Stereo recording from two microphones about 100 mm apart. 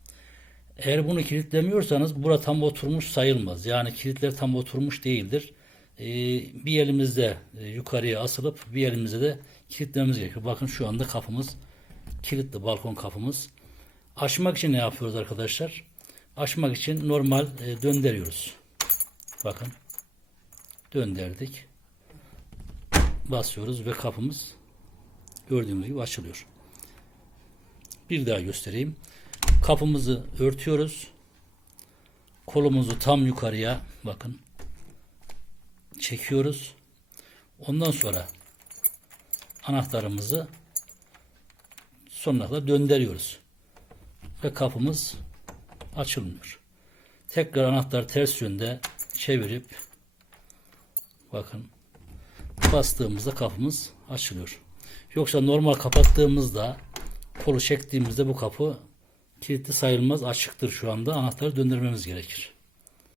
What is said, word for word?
Eğer bunu kilitlemiyorsanız bura tam oturmuş sayılmaz. Yani kilitler tam oturmuş değildir. Ee, bir elimizde e, yukarıya asılıp bir elimizde de kilitlememiz gerekiyor. Bakın şu anda kapımız kilitli, balkon kapımız. Açmak için ne yapıyoruz arkadaşlar? Açmak için normal e, döndürüyoruz. Bakın döndürdük. Basıyoruz ve kapımız gördüğümüz gibi açılıyor. Bir daha göstereyim. Kapımızı örtüyoruz. Kolumuzu tam yukarıya bakın çekiyoruz. Ondan sonra anahtarımızı sonuna kadar döndürüyoruz. Ve kapımız açılmıyor. Tekrar anahtarı ters yönde çevirip bakın bastığımızda kapımız açılıyor. Yoksa normal kapattığımızda kolu çektiğimizde bu kapı kilitli sayılmaz, açıktır şu anda. Anahtarı döndürmemiz gerekir.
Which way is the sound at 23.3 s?
10° left (ahead or behind).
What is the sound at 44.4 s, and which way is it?
Speech, 15° left (ahead or behind).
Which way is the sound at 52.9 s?
5° left (ahead or behind).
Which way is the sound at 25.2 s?
Centre (ahead or behind).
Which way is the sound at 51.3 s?
15° left (ahead or behind).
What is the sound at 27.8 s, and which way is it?
Speech, 5° left (ahead or behind).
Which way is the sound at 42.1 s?
Centre (ahead or behind).